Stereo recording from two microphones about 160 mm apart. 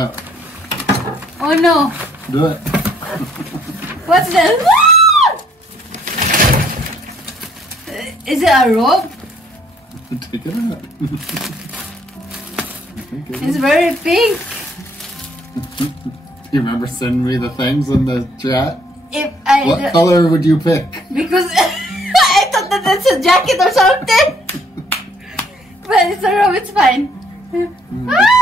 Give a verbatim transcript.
Oh no. Do it. What's that? Is it a rope? Take it out. It's very pink. You remember sending me the things in the chat? If I what uh, color would you pick? Because I thought that that's a jacket or something. But it's a robe, it's fine. Mm.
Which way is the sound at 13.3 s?
Centre (ahead or behind).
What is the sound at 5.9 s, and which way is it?
Sewing machine, 50° right (ahead or behind).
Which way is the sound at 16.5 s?
25° left (ahead or behind).